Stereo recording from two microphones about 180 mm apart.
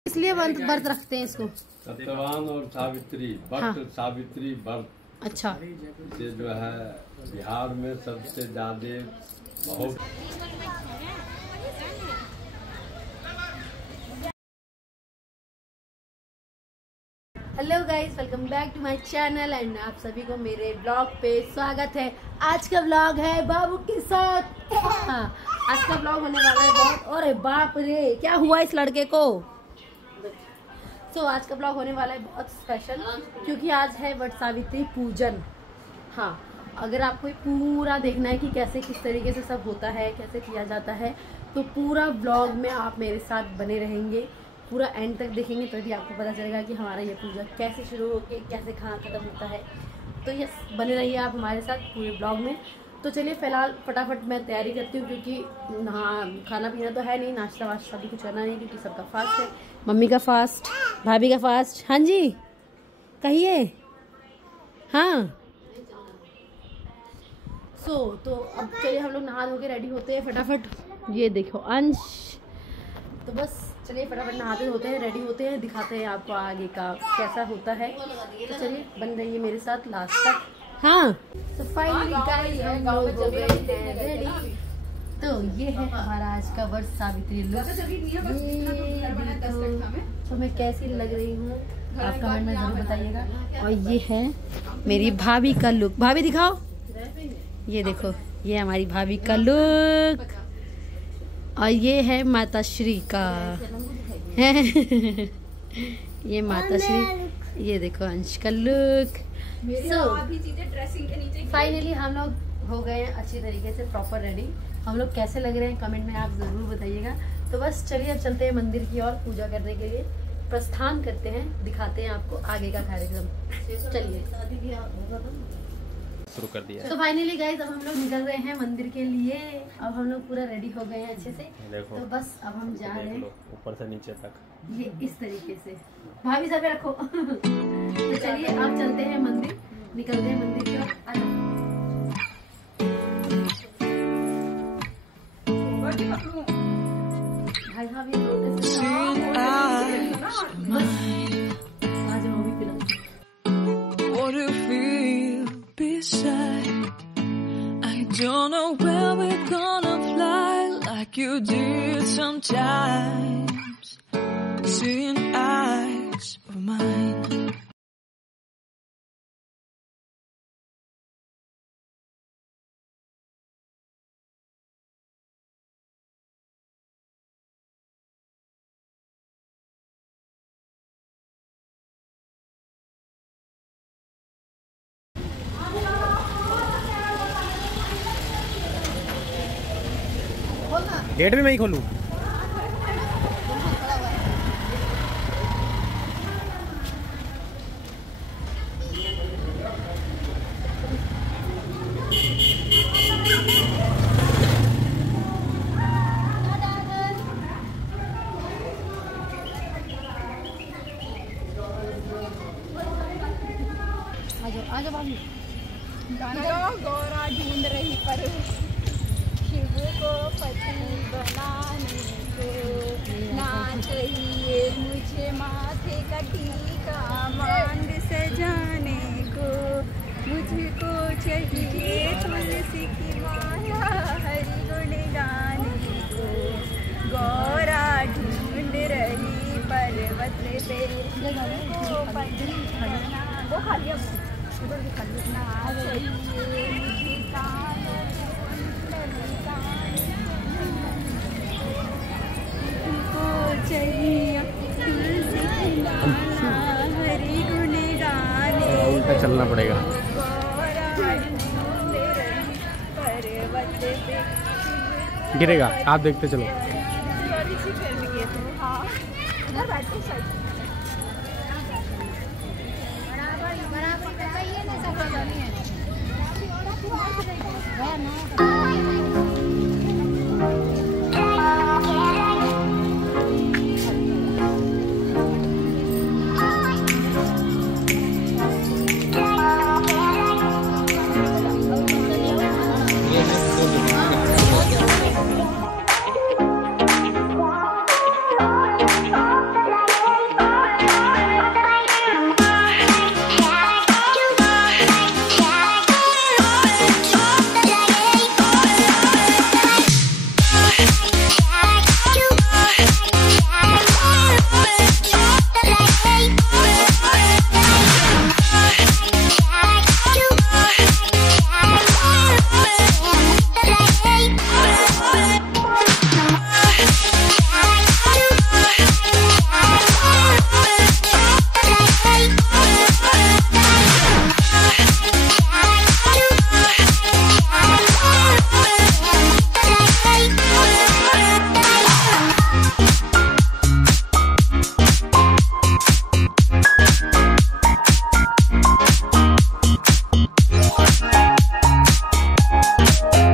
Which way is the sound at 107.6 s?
5° right (ahead or behind).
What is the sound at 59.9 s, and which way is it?
A woman's voice, 15° left (ahead or behind).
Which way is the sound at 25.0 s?
Centre (ahead or behind).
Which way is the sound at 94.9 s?
10° right (ahead or behind).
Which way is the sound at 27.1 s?
5° right (ahead or behind).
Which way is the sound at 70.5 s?
35° right (ahead or behind).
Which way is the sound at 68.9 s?
5° right (ahead or behind).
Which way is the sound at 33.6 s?
10° right (ahead or behind).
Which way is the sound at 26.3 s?
30° right (ahead or behind).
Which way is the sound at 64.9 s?
5° right (ahead or behind).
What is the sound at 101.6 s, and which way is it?
A woman's voice, 5° right (ahead or behind).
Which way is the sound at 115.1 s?
5° right (ahead or behind).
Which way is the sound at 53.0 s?
10° right (ahead or behind).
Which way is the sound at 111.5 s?
Centre (ahead or behind).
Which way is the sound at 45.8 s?
10° right (ahead or behind).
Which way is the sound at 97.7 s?
10° right (ahead or behind).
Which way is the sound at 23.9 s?
10° right (ahead or behind).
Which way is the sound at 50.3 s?
Centre (ahead or behind).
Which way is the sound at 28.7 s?
Centre (ahead or behind).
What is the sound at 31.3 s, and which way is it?
A woman's voice, 10° right (ahead or behind).